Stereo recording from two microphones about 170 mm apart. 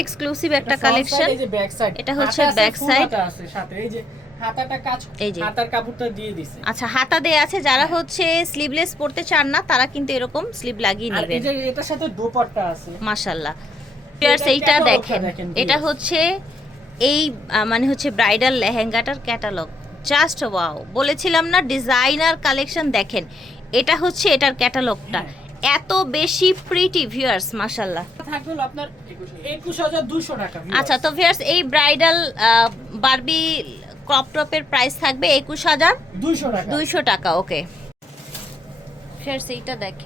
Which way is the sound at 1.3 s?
20° right (ahead or behind).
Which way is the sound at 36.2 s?
25° right (ahead or behind).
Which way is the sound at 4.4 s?
25° right (ahead or behind).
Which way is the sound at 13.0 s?
Centre (ahead or behind).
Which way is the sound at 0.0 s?
Centre (ahead or behind).